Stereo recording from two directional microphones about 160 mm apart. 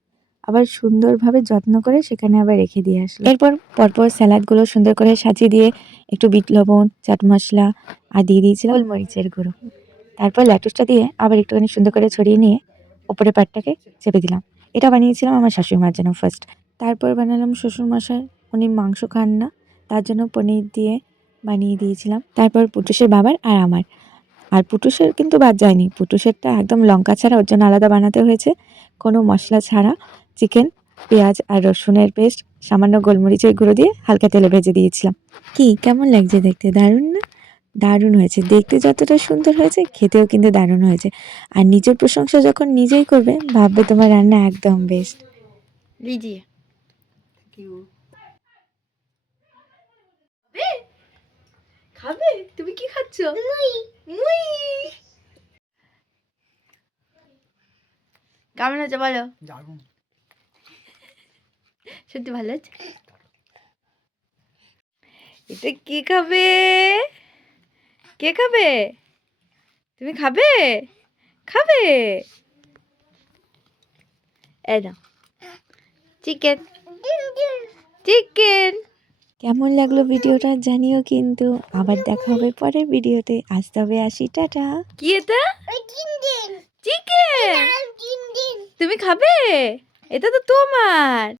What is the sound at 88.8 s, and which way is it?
Speech, centre (ahead or behind).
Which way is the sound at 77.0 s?
Centre (ahead or behind).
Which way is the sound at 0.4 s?
20° right (ahead or behind).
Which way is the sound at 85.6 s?
25° right (ahead or behind).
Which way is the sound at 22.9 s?
20° right (ahead or behind).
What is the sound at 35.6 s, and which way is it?
Speech, 35° right (ahead or behind).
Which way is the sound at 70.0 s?
Centre (ahead or behind).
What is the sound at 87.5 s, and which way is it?
Speech, 20° right (ahead or behind).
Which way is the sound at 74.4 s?
Centre (ahead or behind).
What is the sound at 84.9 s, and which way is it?
Speech, centre (ahead or behind).